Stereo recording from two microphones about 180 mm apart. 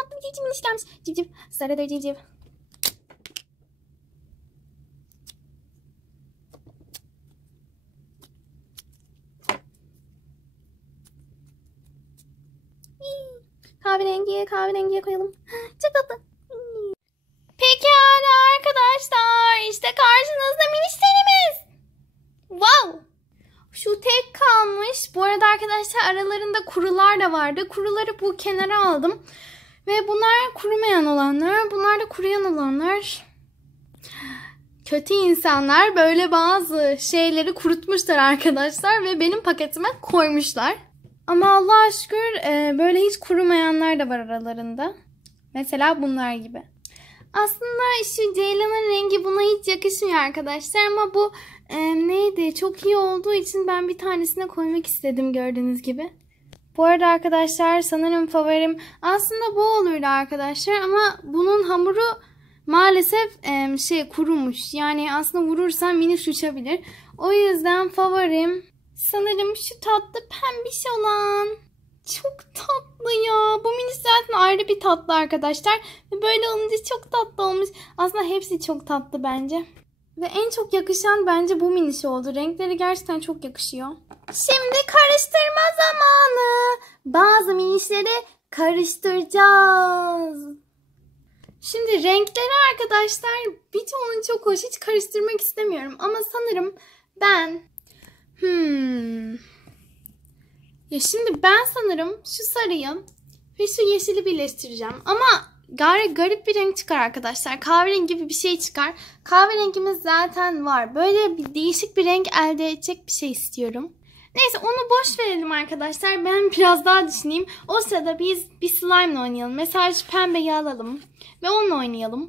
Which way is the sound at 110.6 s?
15° right (ahead or behind).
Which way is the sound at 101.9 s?
Centre (ahead or behind).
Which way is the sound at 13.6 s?
5° left (ahead or behind).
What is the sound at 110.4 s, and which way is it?
A woman's voice, 5° right (ahead or behind).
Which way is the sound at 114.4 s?
10° left (ahead or behind).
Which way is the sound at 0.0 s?
5° right (ahead or behind).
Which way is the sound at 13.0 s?
5° right (ahead or behind).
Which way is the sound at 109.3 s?
20° right (ahead or behind).